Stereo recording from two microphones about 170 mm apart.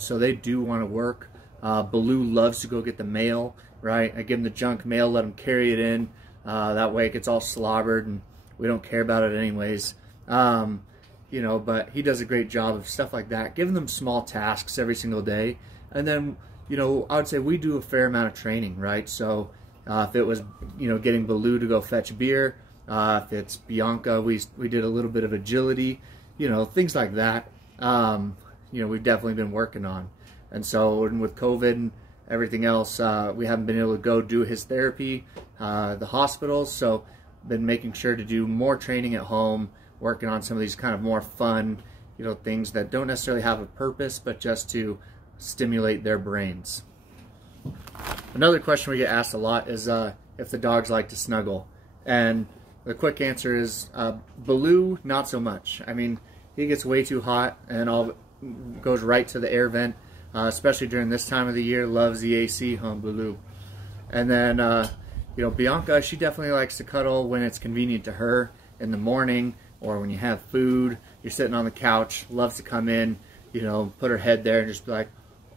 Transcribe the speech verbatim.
so they do want to work. Uh, Baloo loves to go get the mail, right? I give him the junk mail, let him carry it in. Uh, that way it gets all slobbered and we don't care about it anyways. Um, you know, but he does a great job of stuff like that, giving them small tasks every single day. And then, you know, I would say we do a fair amount of training, right? So uh, if it was, you know, getting Baloo to go fetch beer, uh, if it's Bianca, we, we did a little bit of agility, you know, things like that. Um, you know, we've definitely been working on. And so and with COVID and everything else, uh, we haven't been able to go do his therapy, uh, the hospitals. So been making sure to do more training at home, working on some of these kind of more fun, you know, things that don't necessarily have a purpose, but just to stimulate their brains. Another question we get asked a lot is uh, if the dogs like to snuggle. And the quick answer is uh, Baloo, not so much. I mean, he gets way too hot and all goes right to the air vent, uh, especially during this time of the year. Loves the A C, huh, Baloo? And then, uh, you know, Bianca, she definitely likes to cuddle when it's convenient to her in the morning or when you have food, you're sitting on the couch, loves to come in, you know, put her head there and just be like,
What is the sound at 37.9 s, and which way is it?
Speech, 15° right (ahead or behind).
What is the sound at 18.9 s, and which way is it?
Speech, 20° right (ahead or behind).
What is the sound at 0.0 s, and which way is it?
Speech, 15° right (ahead or behind).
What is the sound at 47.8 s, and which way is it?
Speech, 10° right (ahead or behind).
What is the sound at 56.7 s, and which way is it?
Speech, 15° right (ahead or behind).